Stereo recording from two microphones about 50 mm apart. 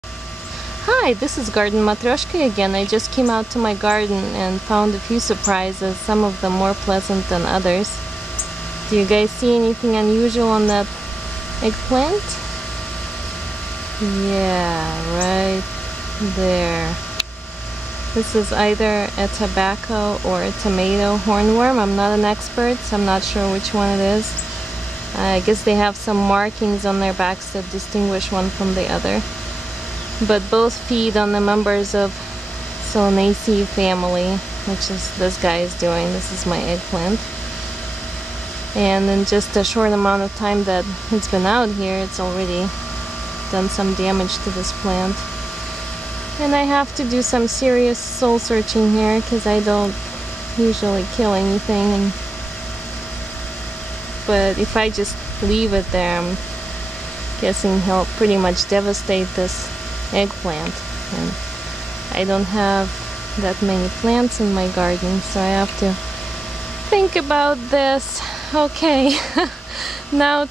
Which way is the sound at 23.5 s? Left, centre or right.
Centre.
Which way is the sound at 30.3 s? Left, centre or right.
Centre.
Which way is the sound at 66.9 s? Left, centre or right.
Centre.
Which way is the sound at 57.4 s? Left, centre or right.
Centre.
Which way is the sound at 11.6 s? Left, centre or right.
Centre.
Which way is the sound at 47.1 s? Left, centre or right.
Centre.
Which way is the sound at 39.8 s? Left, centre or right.
Centre.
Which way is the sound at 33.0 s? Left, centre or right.
Centre.